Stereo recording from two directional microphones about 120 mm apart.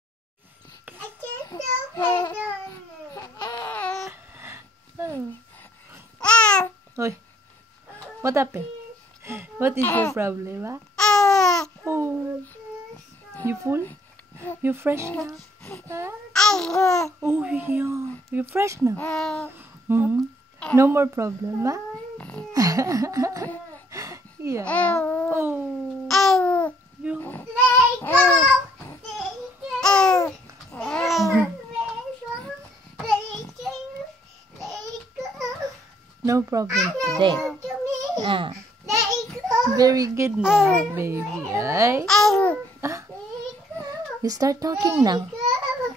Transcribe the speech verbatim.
Oi, what happened? What is your problem, huh? Oh, you full? You fresh now? Oh yeah, you fresh now? Hmm? No more problem, huh? Yeah. Oh. You. No problem today. Ah. Very good now, baby, right? Ah. You start talking now.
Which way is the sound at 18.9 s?
5° left (ahead or behind).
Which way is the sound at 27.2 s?
15° left (ahead or behind).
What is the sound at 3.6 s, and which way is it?
Baby cry, 15° left (ahead or behind).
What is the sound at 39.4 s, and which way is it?
Babbling, 30° right (ahead or behind).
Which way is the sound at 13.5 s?
20° right (ahead or behind).